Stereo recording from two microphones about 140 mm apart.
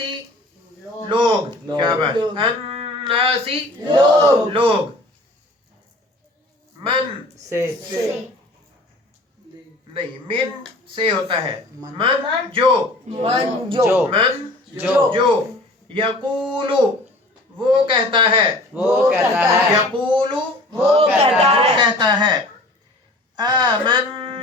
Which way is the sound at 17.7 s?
35° right (ahead or behind).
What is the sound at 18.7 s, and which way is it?
Speech, 10° right (ahead or behind).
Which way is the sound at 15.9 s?
35° right (ahead or behind).